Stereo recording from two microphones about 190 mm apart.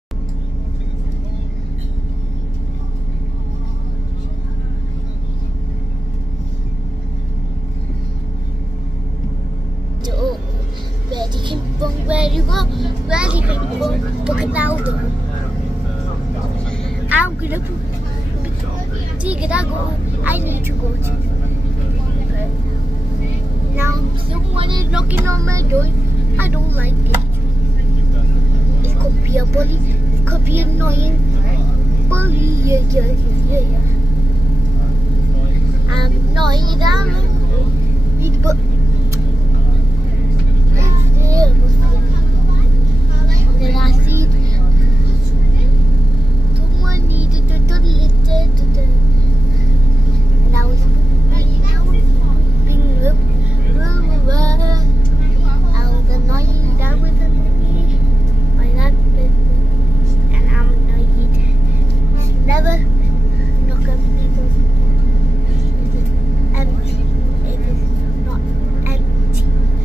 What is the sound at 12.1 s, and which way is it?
Vehicle, 5° right (ahead or behind).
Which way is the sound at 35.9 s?
25° right (ahead or behind).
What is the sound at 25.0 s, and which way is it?
Speech, 15° right (ahead or behind).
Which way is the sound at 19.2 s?
5° right (ahead or behind).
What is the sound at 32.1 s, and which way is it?
Speech, 15° right (ahead or behind).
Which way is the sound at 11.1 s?
25° right (ahead or behind).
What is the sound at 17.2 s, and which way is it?
Vehicle, 10° right (ahead or behind).